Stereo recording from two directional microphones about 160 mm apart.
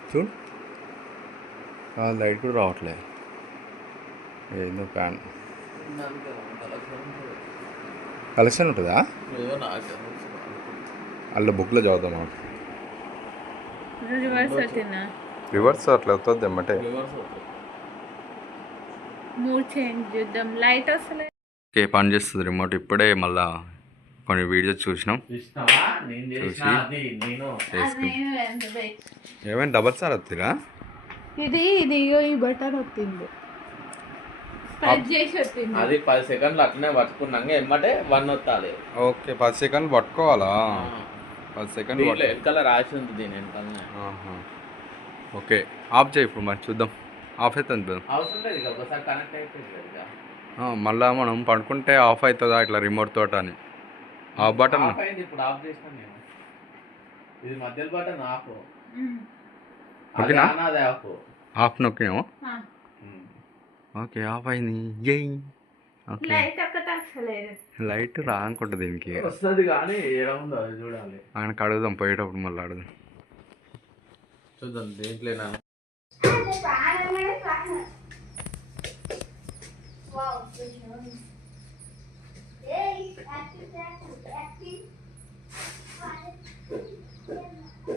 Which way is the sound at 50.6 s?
30° right (ahead or behind).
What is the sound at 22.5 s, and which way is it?
Speech, 5° right (ahead or behind).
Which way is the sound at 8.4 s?
55° right (ahead or behind).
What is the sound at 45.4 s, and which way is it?
Speech, 30° right (ahead or behind).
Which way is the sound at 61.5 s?
5° right (ahead or behind).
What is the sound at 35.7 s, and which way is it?
A man's voice, 60° left (ahead or behind).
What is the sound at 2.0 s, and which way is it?
Speech, 65° right (ahead or behind).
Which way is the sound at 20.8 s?
90° right.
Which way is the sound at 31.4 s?
20° left (ahead or behind).